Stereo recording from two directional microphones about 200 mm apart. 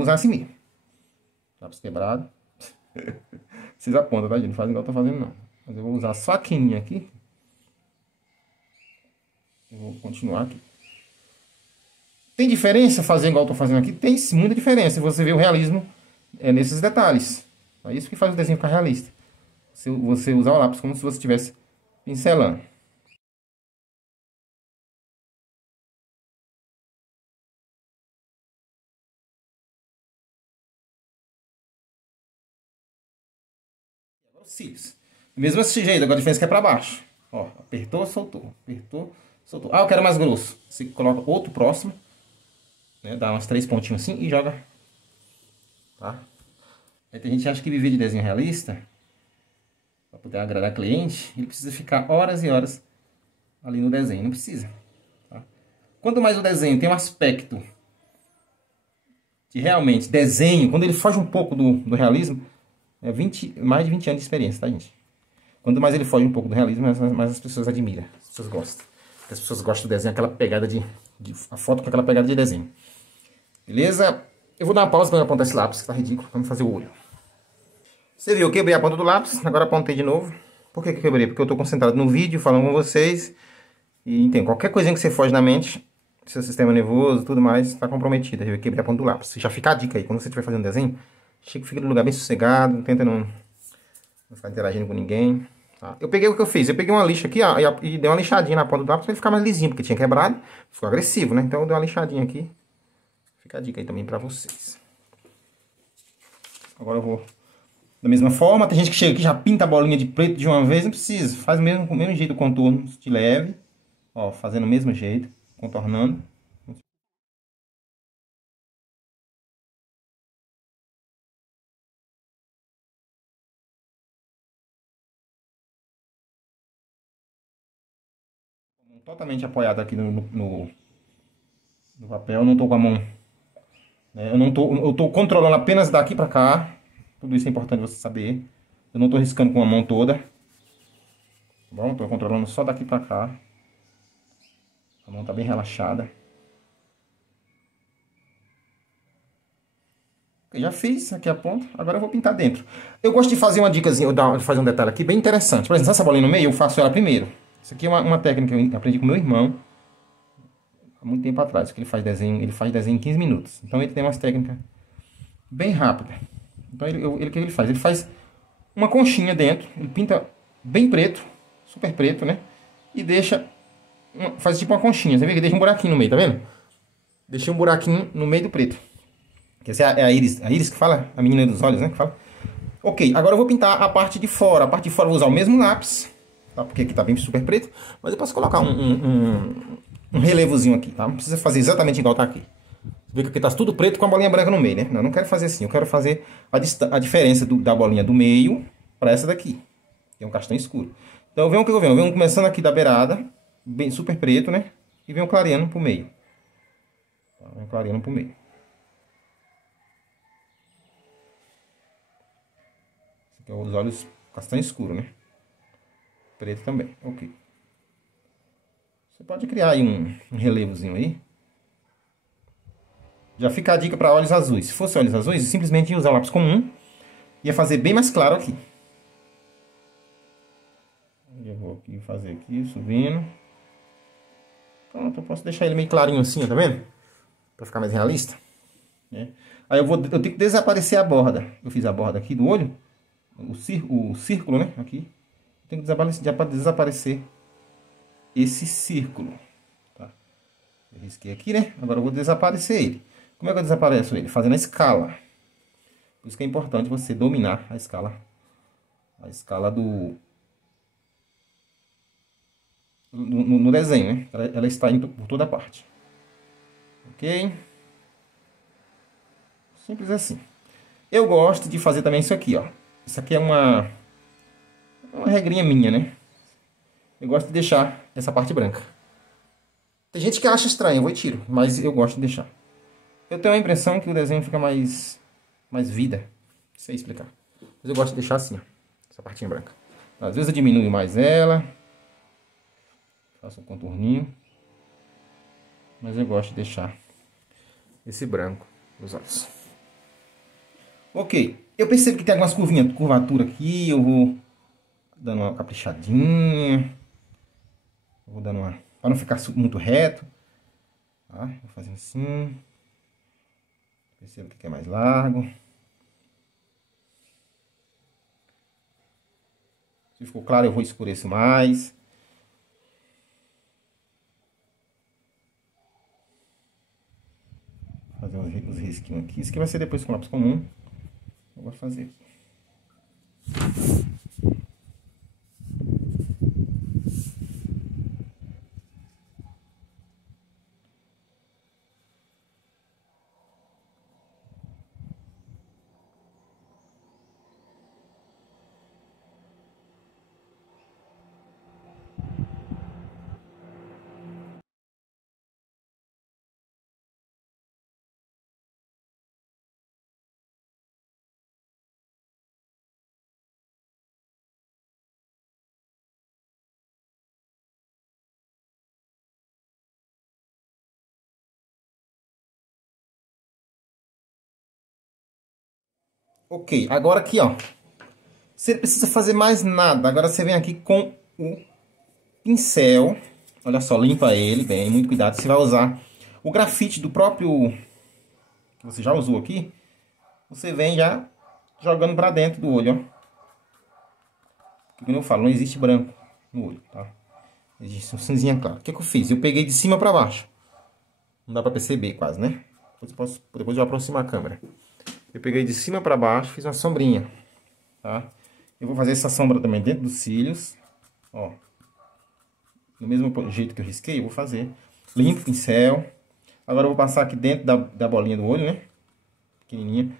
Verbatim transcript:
usar assim mesmo. Lápis quebrado. Vocês apontam, tá, gente? Não fazem igual eu tô fazendo, não. Mas eu vou usar só a quininha aqui. Eu vou continuar aqui. Tem diferença fazer igual eu tô fazendo aqui? Tem muita diferença. Você vê o realismo é, nesses detalhes. É isso que faz o desenho ficar realista. Você, você usar o lápis como se você estivesse pincelando. Agora os cílios. Mesmo esse jeito, agora a diferença é que é pra baixo. Ó, apertou, soltou. Apertou, soltou. Ah, eu quero mais grosso. Você coloca outro próximo. Né, dá umas três pontinhos assim e joga. Tá? Aí tem gente que acha que viver de desenho realista, para poder agradar cliente, ele precisa ficar horas e horas ali no desenho. Não precisa. Tá? Quanto mais o desenho tem um aspecto de realmente desenho, quando ele foge um pouco do, do realismo, é vinte, mais de vinte anos de experiência, tá, gente? Quanto mais ele foge um pouco do realismo, mais, mais as pessoas admiram, as pessoas gostam. As pessoas gostam do desenho, aquela pegada de, de... a foto com aquela pegada de desenho. Beleza? Eu vou dar uma pausa para apontar esse lápis, que tá ridículo. Vamos fazer o olho. Você viu, eu quebrei a ponta do lápis, agora apontei de novo. Por que que eu quebrei? Porque eu tô concentrado no vídeo, falando com vocês. E tem qualquer coisinha que você foge na mente, seu sistema nervoso, tudo mais, tá comprometido. Eu quebrei a ponta do lápis. Já fica a dica aí, quando você estiver fazendo desenho, chega, fica no lugar bem sossegado, não tenta não, não ficar interagindo com ninguém. Tá? Eu peguei o que eu fiz, eu peguei uma lixa aqui, ó, e, e dei uma lixadinha na ponta do lápis pra ele ficar mais lisinho, porque tinha quebrado, ficou agressivo, né? Então eu dei uma lixadinha aqui. Fica a dica aí também pra vocês. Agora eu vou da mesma forma. Tem gente que chega aqui já pinta a bolinha de preto de uma vez. Não precisa. Faz o mesmo, o mesmo jeito o contorno de leve. Ó, fazendo o mesmo jeito. Contornando. Totalmente apoiado aqui no, no, no papel. Não tô com a mão... Eu não tô, eu tô controlando apenas daqui pra cá. Tudo isso é importante você saber. Eu não tô riscando com a mão toda. Tá bom? Tô controlando só daqui pra cá. A mão tá bem relaxada. Eu já fiz aqui a ponta. Agora eu vou pintar dentro. Eu gosto de fazer uma dicasinha, de fazer um detalhe aqui bem interessante. Por exemplo, essa bolinha no meio, eu faço ela primeiro. Isso aqui é uma, uma técnica que eu aprendi com meu irmão. Há muito tempo atrás, que ele faz desenho, ele faz desenho em quinze minutos. Então ele tem umas técnicas bem rápidas. Então ele, ele, o que ele faz? Ele faz uma conchinha dentro, ele pinta bem preto, super preto, né? E deixa, uma, faz tipo uma conchinha, você vê que deixa um buraquinho no meio, tá vendo? Deixa um buraquinho no meio do preto. Essa é a, é a íris, a íris que fala, a menina dos olhos, né? Que fala. Ok, agora eu vou pintar a parte de fora. A parte de fora eu vou usar o mesmo lápis, tá? Porque aqui tá bem super preto, mas eu posso colocar um... um, um Um relevozinho aqui, tá? Não precisa fazer exatamente igual tá aqui. Você vê que aqui tá tudo preto com a bolinha branca no meio, né? Não, não quero fazer assim. Eu quero fazer a, a diferença do, da bolinha do meio para essa daqui. Que é um castanho escuro. Então, vem o que eu venho. Eu venho começando aqui da beirada, bem super preto, né? E venho clareando pro meio. Tá? Venho clareando pro meio. Esse aqui é os olhos castanho escuro, né? Preto também. Ok. Você pode criar aí um, um relevozinho aí. Já fica a dica para olhos azuis. Se fosse olhos azuis, eu simplesmente ia usar um lápis comum. Ia fazer bem mais claro aqui. Eu vou aqui fazer aqui, subindo. Pronto, eu posso deixar ele meio clarinho assim, ó, tá vendo? Pra ficar mais realista. Né? Aí eu, vou, eu tenho que desaparecer a borda. Eu fiz a borda aqui do olho. O, o círculo, né? Aqui. Tem que desaparecer, desaparecer esse círculo. Tá? Eu risquei aqui, né? Agora eu vou desaparecer ele. Como é que eu desapareço ele? Fazendo a escala. Por isso que é importante você dominar a escala. A escala do... No, no, no desenho, né? Ela, ela está indo por toda parte. Ok? Simples assim. Eu gosto de fazer também isso aqui, ó. Isso aqui é uma... uma regrinha minha, né? Eu gosto de deixar essa parte branca. Tem gente que acha estranho, eu vou e tiro. Mas eu gosto de deixar. Eu tenho a impressão que o desenho fica mais... mais vida. Não sei explicar. Mas eu gosto de deixar assim, ó. Essa partinha branca. Às vezes eu diminuo mais ela. Faço um contorninho. Mas eu gosto de deixar esse branco nos olhos. Ok. Eu percebo que tem algumas curvinhas, curvatura aqui. Eu vou dando uma caprichadinha. Eu vou dando uma... para não ficar muito reto. Tá? Vou fazendo assim. Percebo que é mais largo. Se ficou claro, eu vou escurecer mais. Fazer os risquinhos aqui. Isso aqui vai ser depois com lápis comum. Eu vou fazer aqui. Ok, agora aqui, ó. Você não precisa fazer mais nada. Agora você vem aqui com o pincel. Olha só, limpa ele bem, muito cuidado. Você vai usar o grafite do próprio... que você já usou aqui. Você vem já jogando pra dentro do olho, ó. Como eu falo, não existe branco no olho, tá? Existe um cinzinha claro. O que que eu fiz? Eu peguei de cima pra baixo. Não dá pra perceber quase, né? Depois eu, posso, depois eu aproximo a câmera. Eu peguei de cima para baixo, fiz uma sombrinha, tá? Eu vou fazer essa sombra também dentro dos cílios, ó. Do mesmo jeito que eu risquei, eu vou fazer. Limpo o pincel. Agora eu vou passar aqui dentro da, da bolinha do olho, né? Pequenininha.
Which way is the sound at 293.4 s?
35° right (ahead or behind).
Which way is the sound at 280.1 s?
25° right (ahead or behind).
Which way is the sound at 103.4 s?
5° left (ahead or behind).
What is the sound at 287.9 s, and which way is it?
Speech, 20° right (ahead or behind).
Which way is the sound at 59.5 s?
50° right (ahead or behind).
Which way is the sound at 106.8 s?
30° right (ahead or behind).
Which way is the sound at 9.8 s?
40° right (ahead or behind).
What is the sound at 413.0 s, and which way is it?
Speech, 40° right (ahead or behind).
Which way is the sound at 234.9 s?
40° right (ahead or behind).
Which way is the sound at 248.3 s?
35° right (ahead or behind).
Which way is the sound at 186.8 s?
40° right (ahead or behind).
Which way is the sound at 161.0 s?
35° right (ahead or behind).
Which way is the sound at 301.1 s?
35° right (ahead or behind).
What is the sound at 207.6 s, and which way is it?
Speech, 35° right (ahead or behind).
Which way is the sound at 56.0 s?
50° right (ahead or behind).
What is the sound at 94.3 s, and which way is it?
Speech, 15° right (ahead or behind).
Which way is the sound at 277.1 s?
35° right (ahead or behind).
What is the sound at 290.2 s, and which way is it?
Speech, 35° right (ahead or behind).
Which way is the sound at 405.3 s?
5° right (ahead or behind).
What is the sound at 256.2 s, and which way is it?
Speech, 35° right (ahead or behind).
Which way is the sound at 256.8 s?
35° right (ahead or behind).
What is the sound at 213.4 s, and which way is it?
Speech, 40° right (ahead or behind).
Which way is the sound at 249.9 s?
35° right (ahead or behind).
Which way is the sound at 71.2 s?
35° right (ahead or behind).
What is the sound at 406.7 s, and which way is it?
Speech, 20° right (ahead or behind).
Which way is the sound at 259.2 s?
35° right (ahead or behind).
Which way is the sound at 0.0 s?
35° right (ahead or behind).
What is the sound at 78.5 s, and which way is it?
Speech, centre (ahead or behind).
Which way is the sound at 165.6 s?
40° right (ahead or behind).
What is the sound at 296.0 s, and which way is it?
Speech, 35° right (ahead or behind).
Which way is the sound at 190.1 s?
35° right (ahead or behind).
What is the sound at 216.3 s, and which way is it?
Speech, 40° right (ahead or behind).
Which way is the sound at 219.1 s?
40° right (ahead or behind).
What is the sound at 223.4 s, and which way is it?
Speech, 40° right (ahead or behind).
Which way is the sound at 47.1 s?
45° right (ahead or behind).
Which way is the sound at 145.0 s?
35° right (ahead or behind).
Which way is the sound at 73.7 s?
35° right (ahead or behind).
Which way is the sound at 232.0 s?
40° right (ahead or behind).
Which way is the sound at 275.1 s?
35° right (ahead or behind).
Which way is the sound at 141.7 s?
35° right (ahead or behind).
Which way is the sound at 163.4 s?
35° right (ahead or behind).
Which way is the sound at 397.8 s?
35° right (ahead or behind).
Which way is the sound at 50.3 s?
45° right (ahead or behind).